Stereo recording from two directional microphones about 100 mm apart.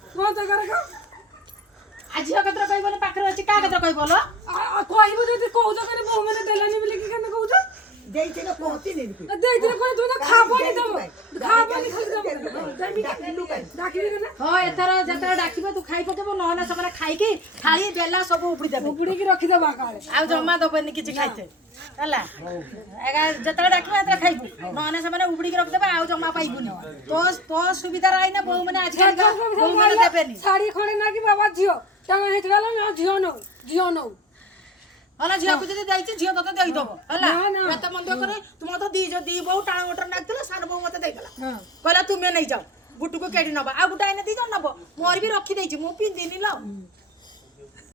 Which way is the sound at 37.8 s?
50° left (ahead or behind).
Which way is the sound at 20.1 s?
10° right (ahead or behind).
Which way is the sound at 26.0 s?
30° left (ahead or behind).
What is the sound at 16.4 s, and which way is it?
A woman's voice, 20° left (ahead or behind).